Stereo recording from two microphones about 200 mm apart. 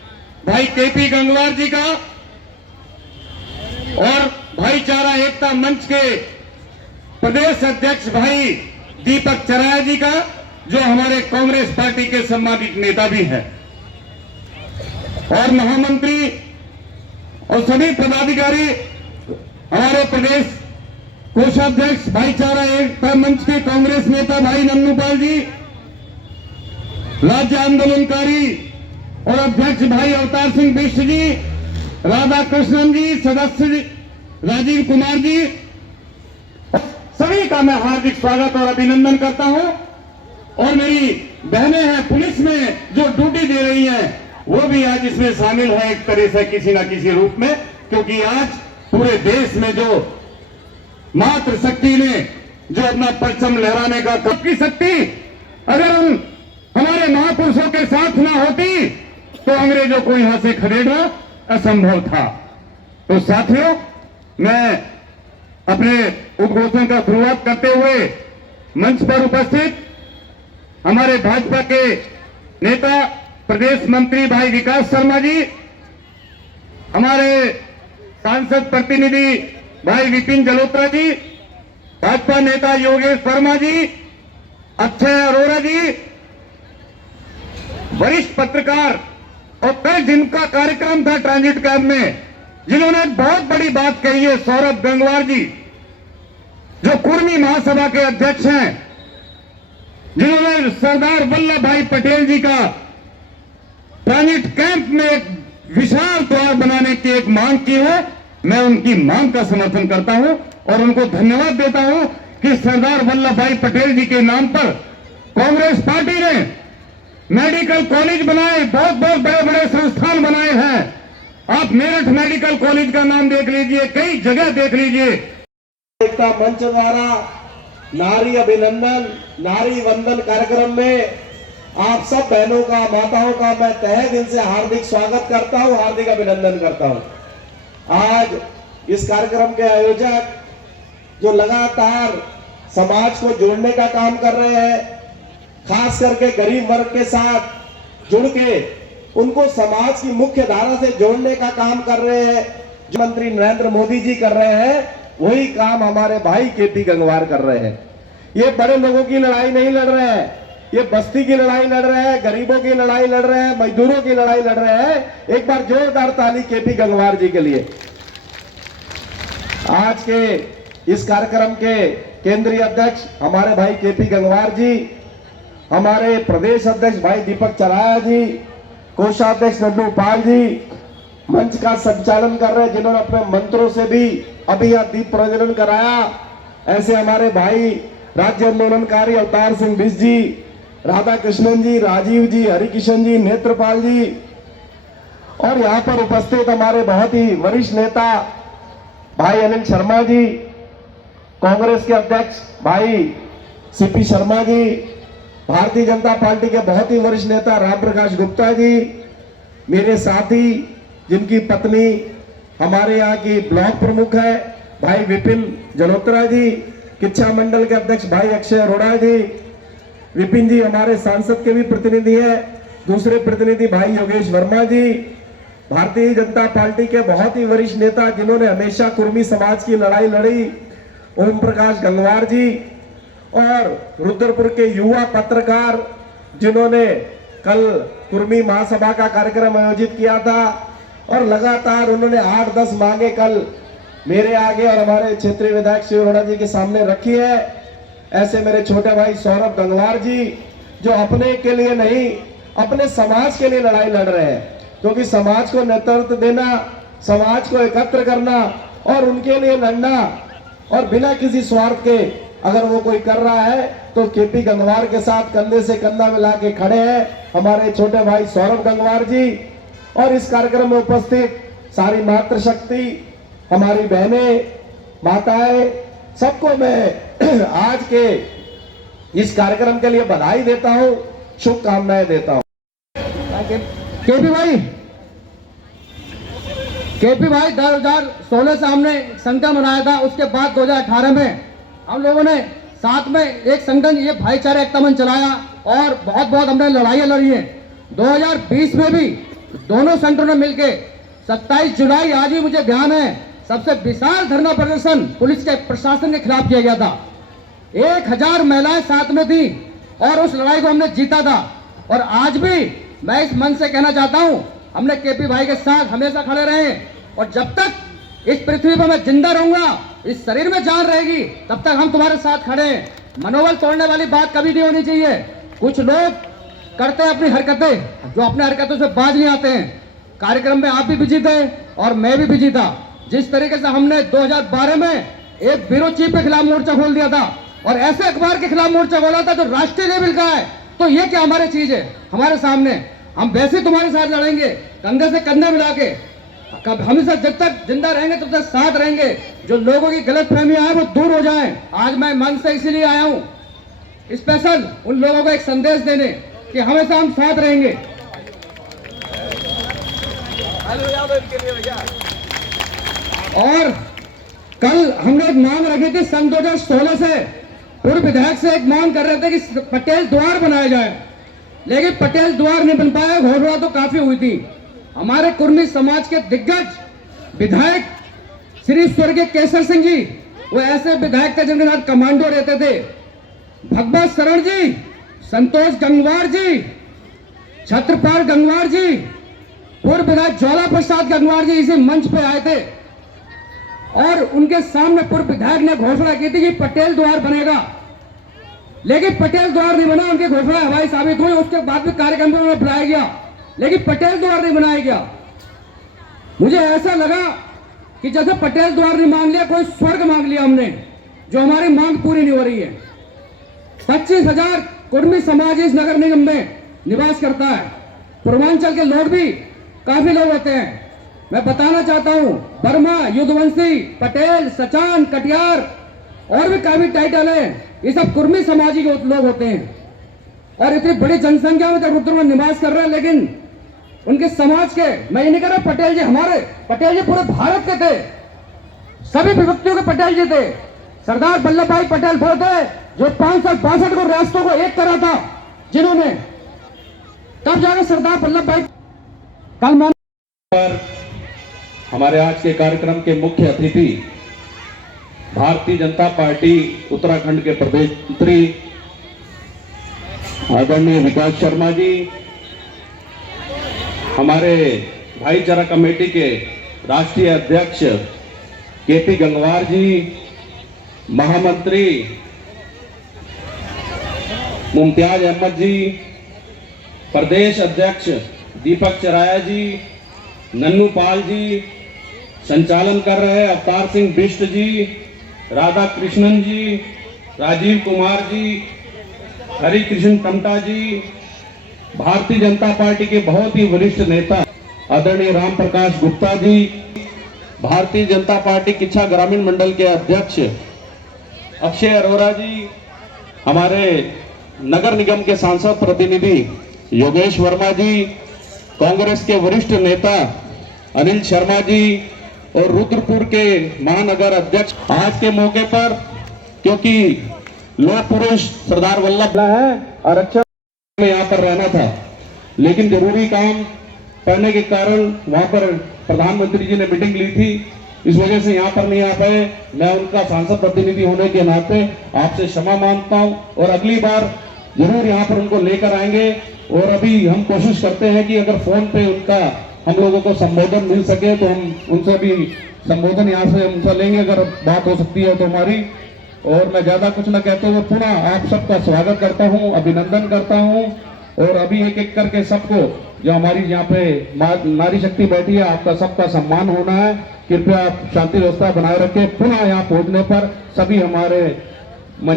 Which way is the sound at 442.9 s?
20° left (ahead or behind).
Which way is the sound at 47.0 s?
40° left (ahead or behind).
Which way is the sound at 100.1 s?
60° right (ahead or behind).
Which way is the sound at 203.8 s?
25° right (ahead or behind).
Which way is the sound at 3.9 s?
65° right (ahead or behind).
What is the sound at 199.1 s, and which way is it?
A man's voice, centre (ahead or behind).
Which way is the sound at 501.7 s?
45° left (ahead or behind).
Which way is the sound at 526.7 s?
50° right (ahead or behind).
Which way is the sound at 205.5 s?
55° right (ahead or behind).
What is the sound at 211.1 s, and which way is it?
A man's voice, 65° right (ahead or behind).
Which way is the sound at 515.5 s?
40° left (ahead or behind).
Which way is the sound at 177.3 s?
35° right (ahead or behind).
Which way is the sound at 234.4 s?
65° right (ahead or behind).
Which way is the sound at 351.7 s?
70° right (ahead or behind).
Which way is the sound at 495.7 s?
55° right (ahead or behind).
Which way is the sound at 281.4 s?
55° right (ahead or behind).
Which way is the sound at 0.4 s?
65° right (ahead or behind).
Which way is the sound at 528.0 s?
55° right (ahead or behind).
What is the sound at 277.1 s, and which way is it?
Speech, 55° right (ahead or behind).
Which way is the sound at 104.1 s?
65° right (ahead or behind).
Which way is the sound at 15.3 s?
65° right (ahead or behind).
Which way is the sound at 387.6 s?
65° right (ahead or behind).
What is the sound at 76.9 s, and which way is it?
A man's voice, 60° right (ahead or behind).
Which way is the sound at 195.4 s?
20° left (ahead or behind).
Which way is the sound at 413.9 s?
65° right (ahead or behind).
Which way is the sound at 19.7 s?
65° right (ahead or behind).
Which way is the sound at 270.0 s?
50° right (ahead or behind).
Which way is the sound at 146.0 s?
40° right (ahead or behind).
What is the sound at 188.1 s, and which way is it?
A man's voice, 35° left (ahead or behind).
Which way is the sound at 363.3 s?
60° right (ahead or behind).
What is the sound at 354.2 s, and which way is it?
A man's voice, 65° right (ahead or behind).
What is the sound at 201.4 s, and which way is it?
A man's voice, 5° right (ahead or behind).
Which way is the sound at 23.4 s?
65° right (ahead or behind).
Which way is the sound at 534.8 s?
50° right (ahead or behind).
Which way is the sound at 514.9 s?
30° left (ahead or behind).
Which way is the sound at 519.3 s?
15° right (ahead or behind).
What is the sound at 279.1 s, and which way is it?
Speech, 55° right (ahead or behind).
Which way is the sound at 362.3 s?
35° left (ahead or behind).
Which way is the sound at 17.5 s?
65° right (ahead or behind).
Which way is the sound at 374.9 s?
60° right (ahead or behind).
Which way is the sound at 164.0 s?
65° right (ahead or behind).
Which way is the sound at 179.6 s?
5° left (ahead or behind).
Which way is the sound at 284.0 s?
60° right (ahead or behind).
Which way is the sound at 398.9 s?
65° right (ahead or behind).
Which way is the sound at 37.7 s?
50° right (ahead or behind).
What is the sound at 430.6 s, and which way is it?
A man's voice, 65° right (ahead or behind).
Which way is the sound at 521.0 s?
55° right (ahead or behind).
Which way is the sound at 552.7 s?
60° right (ahead or behind).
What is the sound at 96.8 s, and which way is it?
A man's voice, 60° right (ahead or behind).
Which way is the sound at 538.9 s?
55° right (ahead or behind).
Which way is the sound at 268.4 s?
60° right (ahead or behind).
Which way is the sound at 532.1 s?
50° right (ahead or behind).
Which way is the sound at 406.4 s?
65° right (ahead or behind).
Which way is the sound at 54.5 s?
60° right (ahead or behind).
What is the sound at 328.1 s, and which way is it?
A man's voice, 65° right (ahead or behind).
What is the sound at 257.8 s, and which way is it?
Speech, 65° right (ahead or behind).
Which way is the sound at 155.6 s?
65° right (ahead or behind).